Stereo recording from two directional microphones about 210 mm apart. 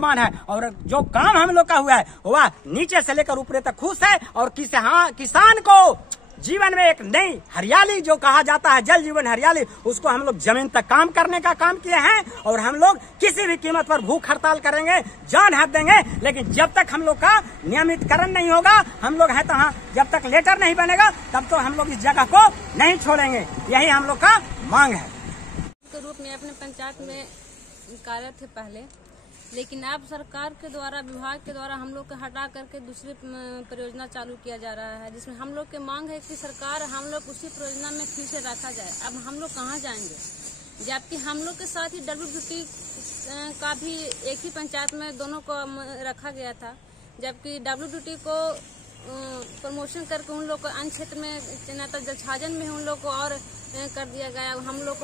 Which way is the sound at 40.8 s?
Centre (ahead or behind).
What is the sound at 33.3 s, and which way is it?
A woman's voice, 25° right (ahead or behind).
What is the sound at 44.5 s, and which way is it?
Speech, 20° right (ahead or behind).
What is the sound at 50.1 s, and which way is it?
Speech, 15° right (ahead or behind).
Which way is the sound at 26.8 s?
25° right (ahead or behind).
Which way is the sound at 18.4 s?
15° left (ahead or behind).